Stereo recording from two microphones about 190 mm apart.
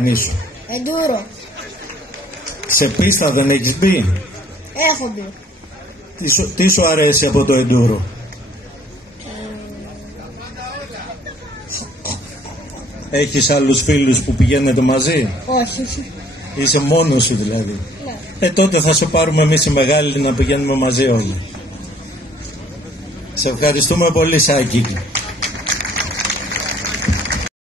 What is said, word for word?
Σου. Εντούρο. Σε πίστα δεν έχεις μπει? Έχω μπει. Τι σου, τι σου αρέσει από το εντούρο? Ε... Έχεις άλλους φίλους που πηγαίνετε μαζί? Όχι. Είσαι μόνος σου δηλαδή? Ναι. Ε τότε θα σου πάρουμε εμείς οι μεγάλοι να πηγαίνουμε μαζί όλοι. Σε ευχαριστούμε πολύ, Σάκη.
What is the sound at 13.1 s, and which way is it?
A man's voice, 60° left (ahead or behind).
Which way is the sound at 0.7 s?
50° left (ahead or behind).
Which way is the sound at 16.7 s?
60° left (ahead or behind).